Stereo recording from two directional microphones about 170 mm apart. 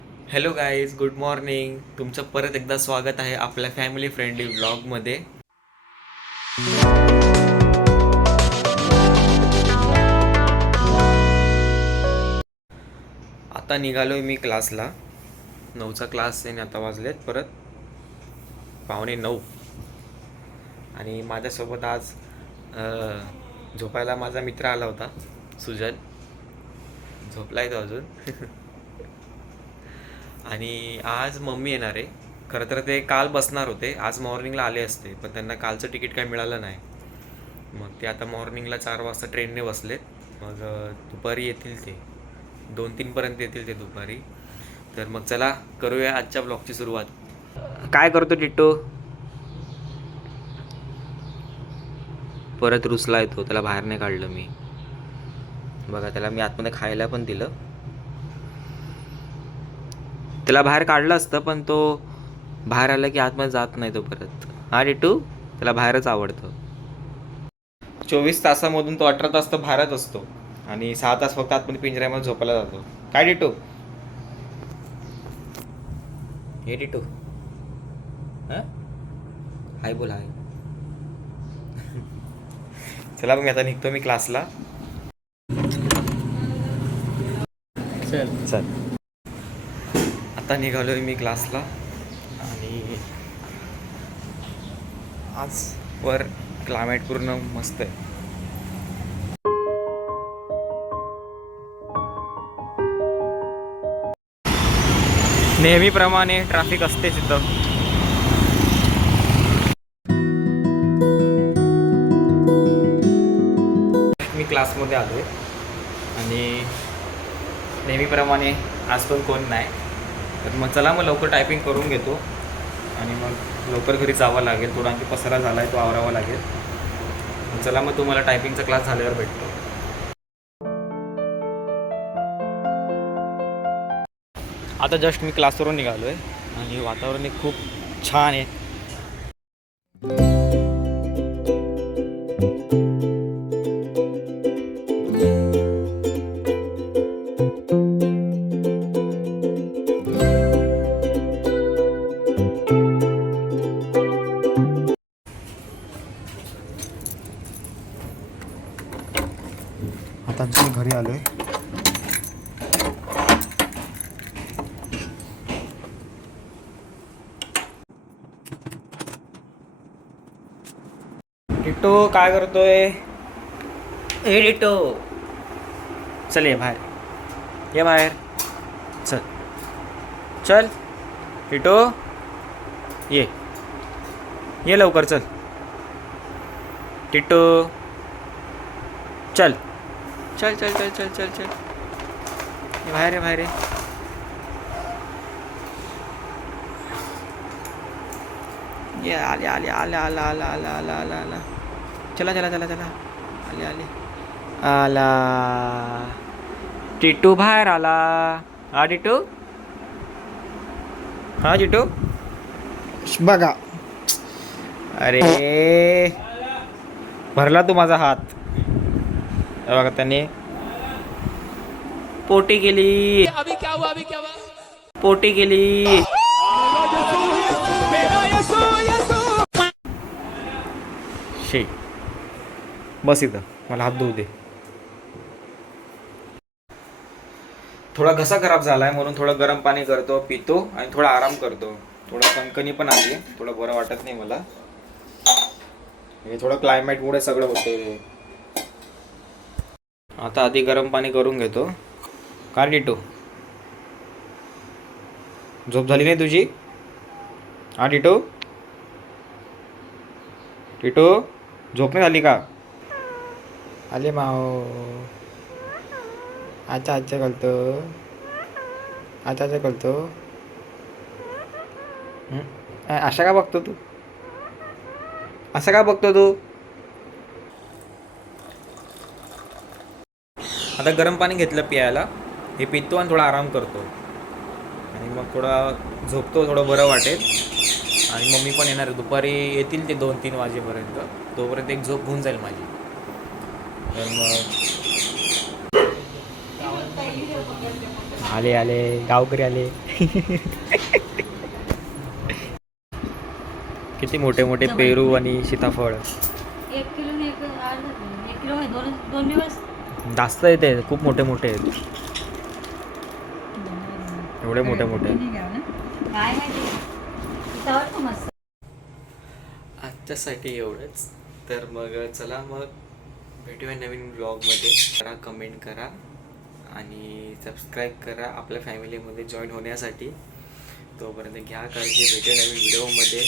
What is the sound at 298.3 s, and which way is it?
Speech, 15° left (ahead or behind).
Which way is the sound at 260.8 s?
5° left (ahead or behind).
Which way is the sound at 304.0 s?
10° left (ahead or behind).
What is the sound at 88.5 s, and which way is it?
Speech, 10° right (ahead or behind).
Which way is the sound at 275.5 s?
20° left (ahead or behind).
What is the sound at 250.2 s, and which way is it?
Speech, 5° left (ahead or behind).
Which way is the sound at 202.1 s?
25° left (ahead or behind).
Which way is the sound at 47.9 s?
20° left (ahead or behind).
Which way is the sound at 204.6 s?
20° left (ahead or behind).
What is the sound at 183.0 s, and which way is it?
Speech, 15° left (ahead or behind).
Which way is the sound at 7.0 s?
Centre (ahead or behind).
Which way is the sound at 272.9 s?
10° left (ahead or behind).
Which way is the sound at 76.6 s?
45° left (ahead or behind).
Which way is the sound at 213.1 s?
25° left (ahead or behind).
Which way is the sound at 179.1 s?
15° left (ahead or behind).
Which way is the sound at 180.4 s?
15° left (ahead or behind).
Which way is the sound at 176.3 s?
10° left (ahead or behind).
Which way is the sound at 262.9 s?
35° left (ahead or behind).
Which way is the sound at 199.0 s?
15° left (ahead or behind).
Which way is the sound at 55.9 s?
15° left (ahead or behind).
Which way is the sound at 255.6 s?
Centre (ahead or behind).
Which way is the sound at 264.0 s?
5° left (ahead or behind).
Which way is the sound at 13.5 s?
5° left (ahead or behind).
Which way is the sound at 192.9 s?
15° left (ahead or behind).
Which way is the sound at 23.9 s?
10° left (ahead or behind).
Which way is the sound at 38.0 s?
10° left (ahead or behind).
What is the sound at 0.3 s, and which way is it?
Speech, 5° left (ahead or behind).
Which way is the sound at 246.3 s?
5° left (ahead or behind).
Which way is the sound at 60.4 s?
15° left (ahead or behind).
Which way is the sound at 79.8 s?
60° left (ahead or behind).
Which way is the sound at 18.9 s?
5° left (ahead or behind).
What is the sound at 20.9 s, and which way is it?
Speech, 10° left (ahead or behind).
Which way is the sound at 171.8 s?
5° left (ahead or behind).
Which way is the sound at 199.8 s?
20° left (ahead or behind).